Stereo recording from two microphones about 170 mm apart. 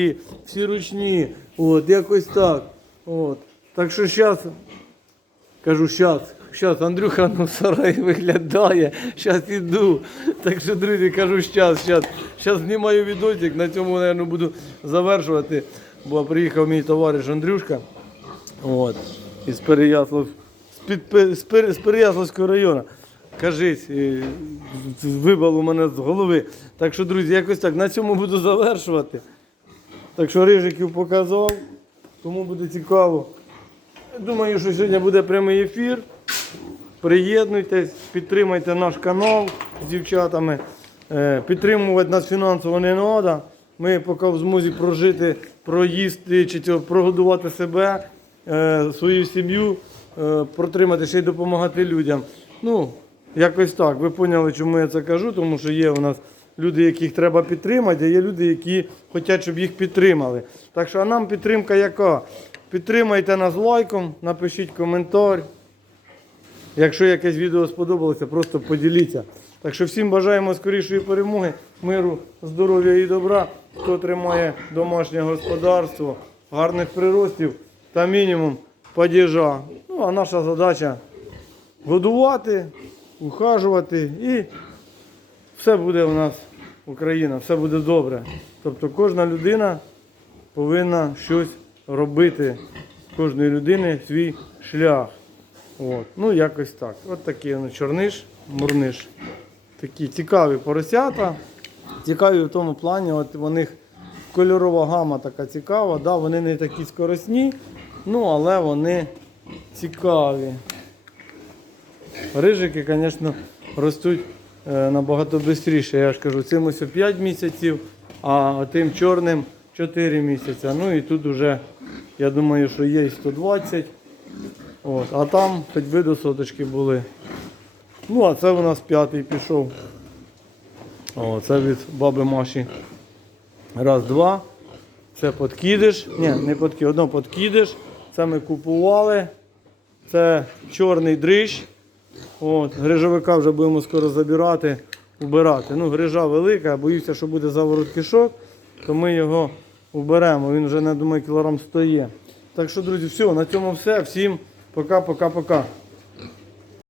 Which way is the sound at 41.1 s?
10° left (ahead or behind).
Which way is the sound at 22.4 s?
10° left (ahead or behind).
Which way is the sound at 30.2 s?
15° right (ahead or behind).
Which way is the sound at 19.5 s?
5° right (ahead or behind).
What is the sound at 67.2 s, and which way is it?
A man's voice, 5° right (ahead or behind).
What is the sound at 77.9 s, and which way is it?
A man's voice, 5° right (ahead or behind).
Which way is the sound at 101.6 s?
25° left (ahead or behind).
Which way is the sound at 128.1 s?
10° left (ahead or behind).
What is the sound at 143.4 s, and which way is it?
A man's voice, 30° right (ahead or behind).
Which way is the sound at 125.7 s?
15° left (ahead or behind).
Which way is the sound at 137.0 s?
40° left (ahead or behind).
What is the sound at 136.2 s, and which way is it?
A man's voice, 15° right (ahead or behind).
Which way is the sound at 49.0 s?
30° left (ahead or behind).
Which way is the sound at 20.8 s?
Centre (ahead or behind).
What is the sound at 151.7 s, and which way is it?
Speech, 25° left (ahead or behind).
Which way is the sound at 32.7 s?
15° right (ahead or behind).